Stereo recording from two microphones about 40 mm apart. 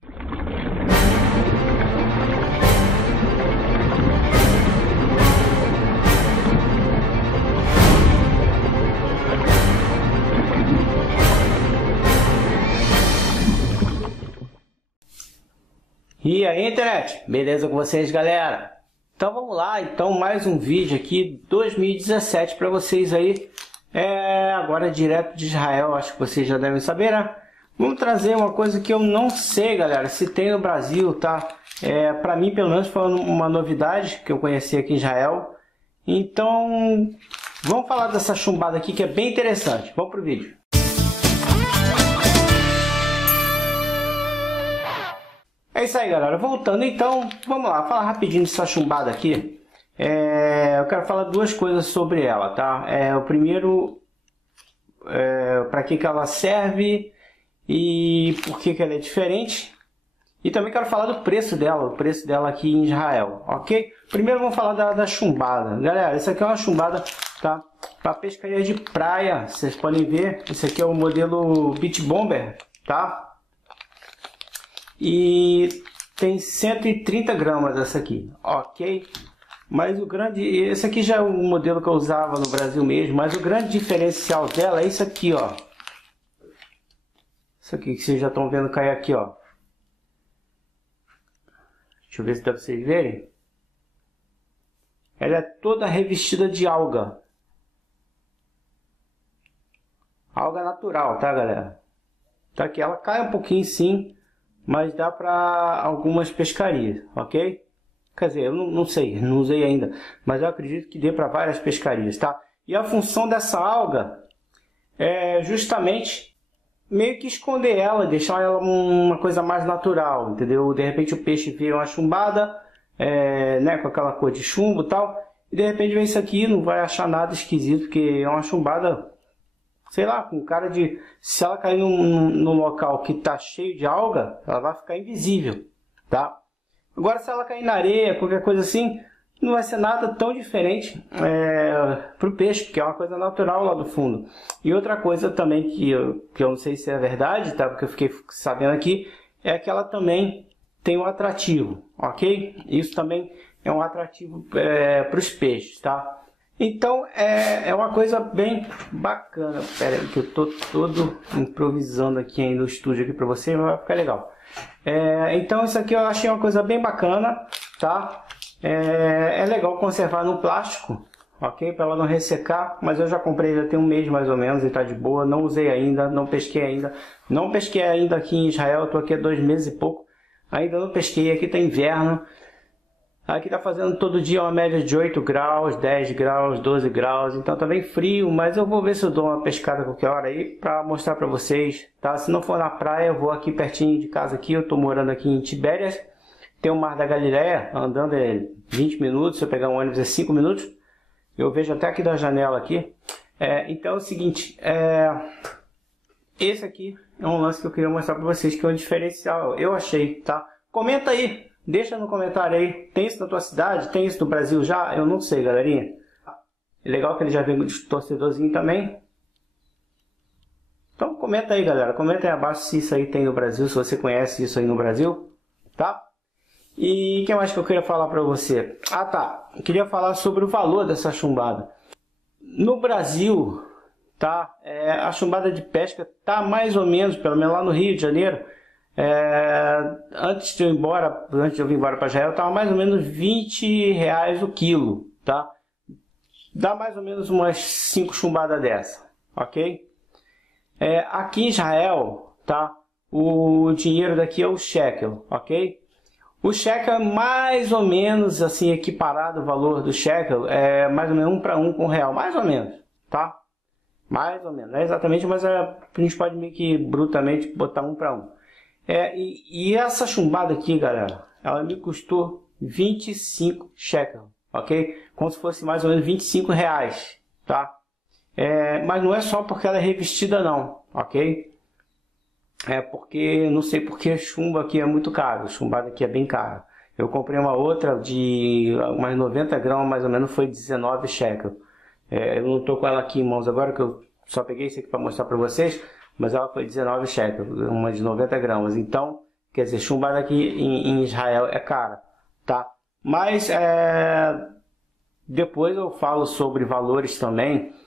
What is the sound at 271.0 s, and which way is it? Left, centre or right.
Speech, centre.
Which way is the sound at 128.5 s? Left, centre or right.
Centre.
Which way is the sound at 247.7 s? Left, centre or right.
Centre.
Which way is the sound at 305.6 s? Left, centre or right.
Right.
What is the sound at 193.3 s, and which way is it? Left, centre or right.
Speech, right.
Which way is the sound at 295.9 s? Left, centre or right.
Right.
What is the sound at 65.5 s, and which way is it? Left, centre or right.
Speech, centre.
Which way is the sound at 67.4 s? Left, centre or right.
Centre.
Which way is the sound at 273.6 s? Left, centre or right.
Right.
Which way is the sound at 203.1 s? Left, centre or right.
Right.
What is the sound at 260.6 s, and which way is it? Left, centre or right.
Speech, centre.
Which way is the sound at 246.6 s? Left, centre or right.
Right.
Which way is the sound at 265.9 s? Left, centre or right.
Right.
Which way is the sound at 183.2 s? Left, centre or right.
Right.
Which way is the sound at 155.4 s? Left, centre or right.
Right.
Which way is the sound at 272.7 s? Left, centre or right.
Right.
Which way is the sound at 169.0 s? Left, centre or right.
Centre.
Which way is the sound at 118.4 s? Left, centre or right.
Right.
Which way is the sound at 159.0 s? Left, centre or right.
Right.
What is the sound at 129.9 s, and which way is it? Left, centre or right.
A woman's voice, right.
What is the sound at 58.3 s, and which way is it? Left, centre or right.
Speech, centre.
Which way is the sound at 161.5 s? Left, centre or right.
Right.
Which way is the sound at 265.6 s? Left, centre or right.
Centre.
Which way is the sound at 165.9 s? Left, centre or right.
Right.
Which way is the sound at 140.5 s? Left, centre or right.
Centre.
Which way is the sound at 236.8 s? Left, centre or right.
Right.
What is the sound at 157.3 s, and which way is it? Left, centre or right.
A man's voice, centre.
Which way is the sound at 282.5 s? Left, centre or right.
Centre.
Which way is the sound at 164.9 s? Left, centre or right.
Right.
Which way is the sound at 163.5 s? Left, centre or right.
Centre.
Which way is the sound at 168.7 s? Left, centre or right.
Centre.